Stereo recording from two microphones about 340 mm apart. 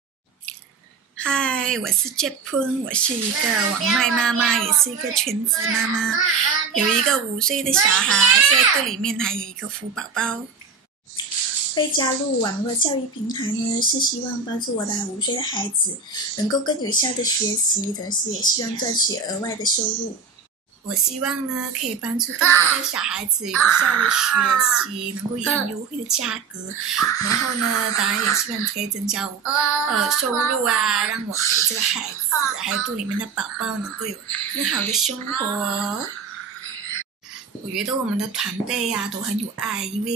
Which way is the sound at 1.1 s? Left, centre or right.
Centre.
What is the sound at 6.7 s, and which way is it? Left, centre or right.
Speech, centre.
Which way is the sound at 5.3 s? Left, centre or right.
Right.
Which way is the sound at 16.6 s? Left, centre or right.
Centre.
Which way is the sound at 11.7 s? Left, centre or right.
Centre.